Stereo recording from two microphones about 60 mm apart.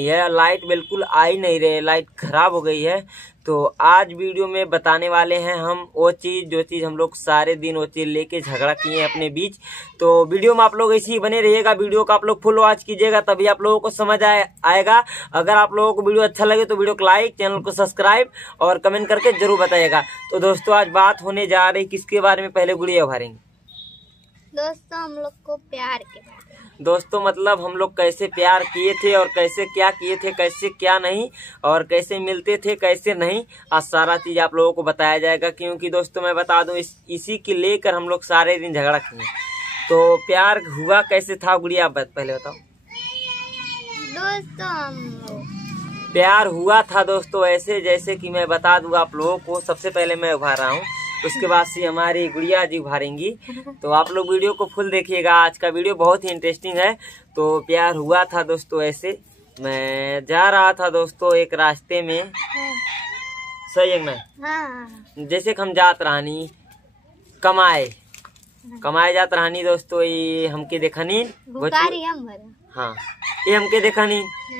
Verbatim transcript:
है, लाइट बिल्कुल आ ही नहीं रही है, लाइट खराब हो गई है। तो आज वीडियो में बताने वाले हैं हम वो चीज़ जो चीज़ हम लोग सारे दिन वो चीज़ लेके झगड़ा किए हैं अपने बीच। तो वीडियो में आप लोग ऐसे ही बने रहिएगा, वीडियो को आप लोग फुल वॉच कीजिएगा तभी आप लोगों को समझ आए, आएगा। अगर आप लोगों को वीडियो अच्छा लगे तो वीडियो को लाइक, चैनल को सब्सक्राइब और कमेंट करके जरूर बताइएगा। तो दोस्तों आज बात होने जा रही किसके बारे में, पहले गुड़िया उभारेंगे। दोस्तों हम लोग को प्यार के बारे में, दोस्तों मतलब हम लोग कैसे प्यार किए थे और कैसे क्या किए थे, कैसे क्या नहीं, और कैसे मिलते थे कैसे नहीं, आज सारा चीज आप लोगों को बताया जाएगा। क्योंकि दोस्तों मैं बता दूं इस, इसी के लेकर हम लोग सारे दिन झगड़ा किए। तो प्यार हुआ कैसे था गुड़िया, आप पहले बताओ। दोस्तों प्यार हुआ था दोस्तों ऐसे, जैसे कि मैं बता दूं आप लोगों को। सबसे पहले मैं उभार रहा हूँ, उसके बाद से हमारी गुड़िया जी उभारेंगी। तो आप लोग वीडियो को फुल देखिएगा, आज का वीडियो बहुत ही इंटरेस्टिंग है। तो प्यार हुआ था दोस्तों ऐसे, मैं जा रहा था दोस्तों एक रास्ते में, सही है ना, जैसे कि हम जात रहानी कमाए कमाए जात रहानी दोस्तों, ये हमके देखनी, हाँ ये हमके देखनी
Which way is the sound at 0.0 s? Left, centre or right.
Right.